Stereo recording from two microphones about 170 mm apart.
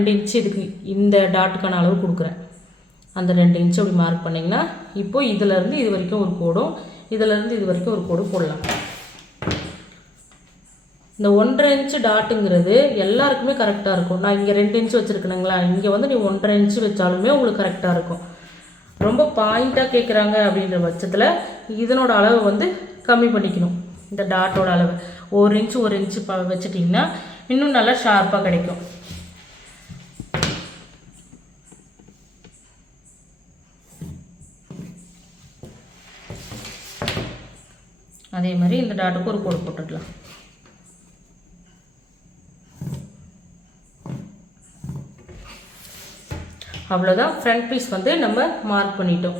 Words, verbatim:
ரெண்டு இன்ச்சு இதுக்கு இந்த டாட்டுக்கான அளவு கொடுக்குறேன். அந்த ரெண்டு இன்ச்சு அப்படி மார்க் பண்ணிங்கன்னா இப்போது இதிலேருந்து இது வரைக்கும் ஒரு கோடும் இதிலேருந்து இது வரைக்கும் ஒரு கோடு போடலாம். இந்த ஒன்றரை இன்ச்சு டாட்டுங்கிறது எல்லாருக்குமே கரெக்டாக இருக்கும். நான் இங்கே ரெண்டு இன்ச்சு வச்சுருக்கணுங்களா, இங்கே வந்து நீ ஒன்றரை இன்ச்சு வச்சாலுமே உங்களுக்கு கரெக்டாக இருக்கும். ரொம்ப பாயிண்ட்டாக கேட்குறாங்க அப்படின்ற பட்சத்தில் இதனோட அளவை வந்து கம்மி பண்ணிக்கணும். இந்த டாட்டோட அளவு ஒரு இன்ச்சு ஒரு இன்ச்சு ப வச்சுட்டிங்கன்னா இன்னும் நல்லா ஷார்ப்பாக கிடைக்கும். அதே மாதிரி இந்த டாட்டுக்கு ஒரு கோடு போட்டுக்கலாம். அவ்வளோதான், ஃப்ரண்ட் பீஸ் வந்து நம்ம மார்க் பண்ணிட்டோம்.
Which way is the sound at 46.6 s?
10° left (ahead or behind).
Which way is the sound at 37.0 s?
5° left (ahead or behind).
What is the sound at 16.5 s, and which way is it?
A woman's voice, 25° left (ahead or behind).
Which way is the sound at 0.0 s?
40° left (ahead or behind).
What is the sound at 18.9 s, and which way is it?
A woman's voice, 15° left (ahead or behind).